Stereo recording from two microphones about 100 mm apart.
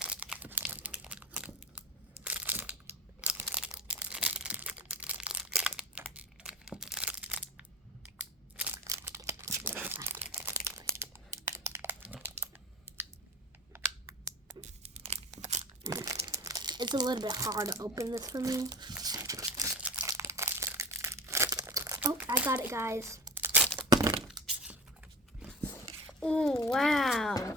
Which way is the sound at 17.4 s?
35° right (ahead or behind).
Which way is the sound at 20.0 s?
30° right (ahead or behind).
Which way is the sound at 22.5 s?
25° right (ahead or behind).